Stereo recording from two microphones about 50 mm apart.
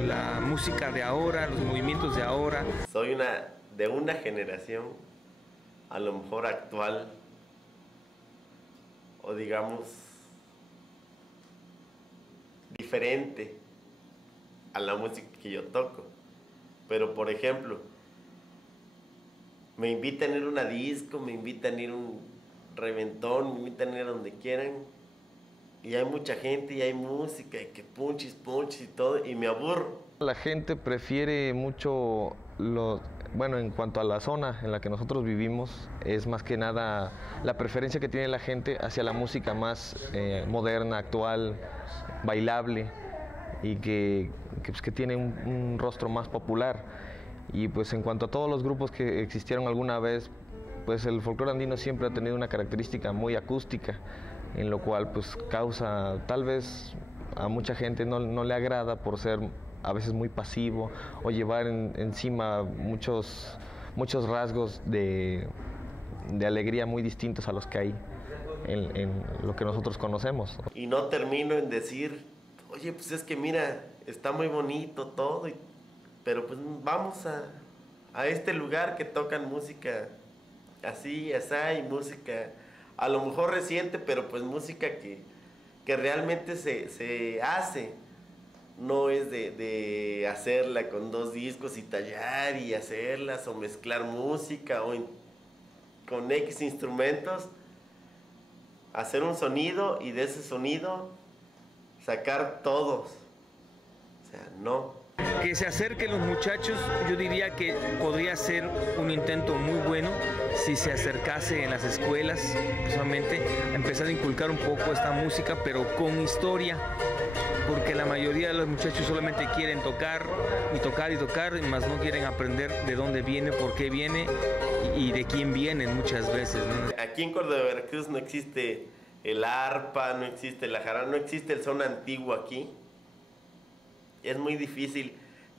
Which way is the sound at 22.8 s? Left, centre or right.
Centre.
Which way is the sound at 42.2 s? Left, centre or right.
Centre.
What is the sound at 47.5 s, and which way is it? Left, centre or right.
Speech, centre.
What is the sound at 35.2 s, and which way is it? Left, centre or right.
Speech, centre.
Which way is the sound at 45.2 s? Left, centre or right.
Centre.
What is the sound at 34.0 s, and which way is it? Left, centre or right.
Speech, left.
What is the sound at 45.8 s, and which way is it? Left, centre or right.
Speech, centre.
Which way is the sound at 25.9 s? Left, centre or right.
Centre.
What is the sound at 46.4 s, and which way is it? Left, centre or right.
A man's voice, left.